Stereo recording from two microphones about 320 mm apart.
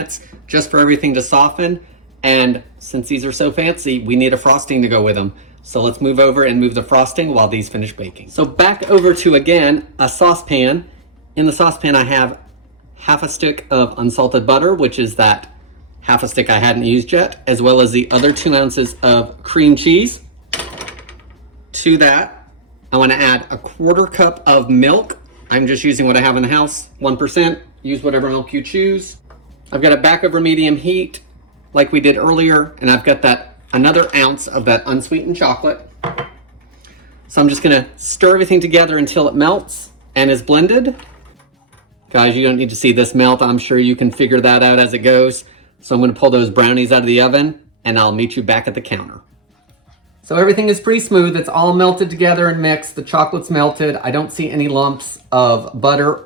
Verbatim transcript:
just for everything to soften. And since these are so fancy, we need a frosting to go with them. So let's move over and move the frosting while these finish baking. So back over to, again, a saucepan. In the saucepan, I have half a stick of unsalted butter, which is that half a stick I hadn't used yet, as well as the other two ounces of cream cheese. To that, I want to add a quarter cup of milk. I'm just using what I have in the house, one percent. Use whatever milk you choose. I've got it back over medium heat like we did earlier, and I've got that another ounce of that unsweetened chocolate. So I'm just gonna stir everything together until it melts and is blended. Guys, you don't need to see this melt. I'm sure you can figure that out as it goes. So I'm gonna pull those brownies out of the oven and I'll meet you back at the counter. So everything is pretty smooth. It's all melted together and mixed. The chocolate's melted. I don't see any lumps of butter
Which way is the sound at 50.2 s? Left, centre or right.
Centre.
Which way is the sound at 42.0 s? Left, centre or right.
Centre.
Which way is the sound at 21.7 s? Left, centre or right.
Right.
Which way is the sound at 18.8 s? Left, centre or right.
Centre.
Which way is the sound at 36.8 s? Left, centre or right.
Right.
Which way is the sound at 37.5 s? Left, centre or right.
Right.